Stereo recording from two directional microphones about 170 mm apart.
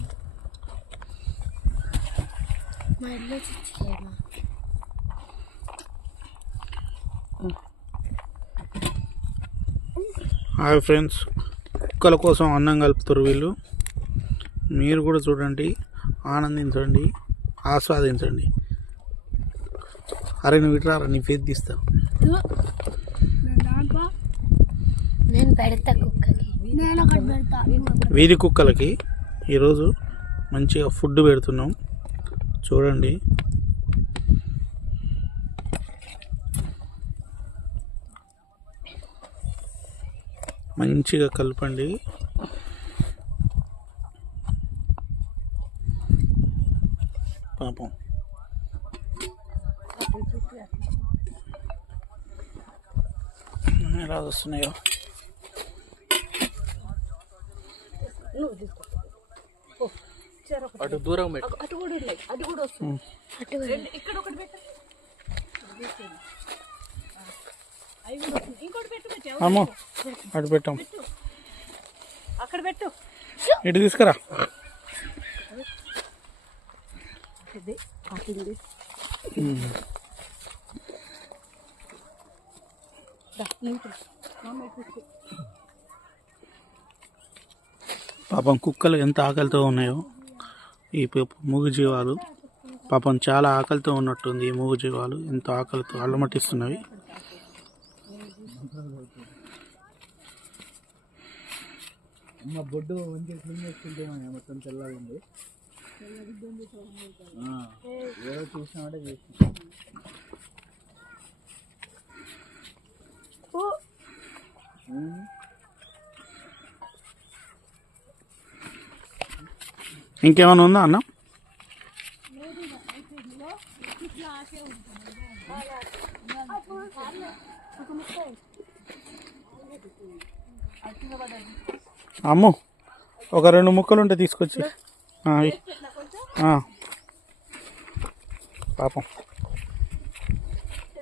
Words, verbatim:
My little tamer. Hi friends, కుక్కల కోసం అన్నం కలుపుతారు వీళ్ళు. మీరు కూడా చూడండి, ఆనందించండి, ఆస్వాదించండి. అరే నువ్వు ఇట్రా, నీ ఫేస్ తీస్తా. నేను పెడతా కుక్కకి, వీధి కుక్కలకి ఈరోజు మంచిగా ఫుడ్ పెడుతున్నాం. చూడండి, మంచిగా కలపండి. పాపం ఎలా వస్తున్నాయో. అటు దూరం పెట్టు, అటు కూడా ఉన్నాయి, అటు కూడా వస్తుంది. ఇక్కడ ఒకటి పెట్టు, ఇంకోటి పెట్టు, అటు పెట్టాం, అక్కడ పెట్టు, ఇటు తీసుకురా. పాపం కుక్కలు ఎంత ఆకలితో ఉన్నాయో ఈ మూగజీవాలు. పాపం చాలా ఆకలితో ఉన్నట్టుంది ఈ మూగజీవాలు. ఎంత ఆకలితో అల్లమట్టిస్తున్నవి. బొడ్డు మొత్తం తెల్లగా ఉంది. ఏదో చూసినామంటే చేసి ఇంకేమైనా ఉందా అన్న? అమ్ము ఒక రెండు ముక్కలు ఉంటే తీసుకొచ్చి. పాపం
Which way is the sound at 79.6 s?
90° right.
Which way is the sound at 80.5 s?
75° right (ahead or behind).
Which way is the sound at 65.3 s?
80° right.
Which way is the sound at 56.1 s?
50° right (ahead or behind).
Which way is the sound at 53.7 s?
10° left (ahead or behind).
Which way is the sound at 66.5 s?
80° right.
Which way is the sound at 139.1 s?
Centre (ahead or behind).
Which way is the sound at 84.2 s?
80° right.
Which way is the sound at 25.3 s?
55° left (ahead or behind).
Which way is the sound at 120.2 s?
15° left (ahead or behind).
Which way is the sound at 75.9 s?
15° right (ahead or behind).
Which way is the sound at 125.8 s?
60° right (ahead or behind).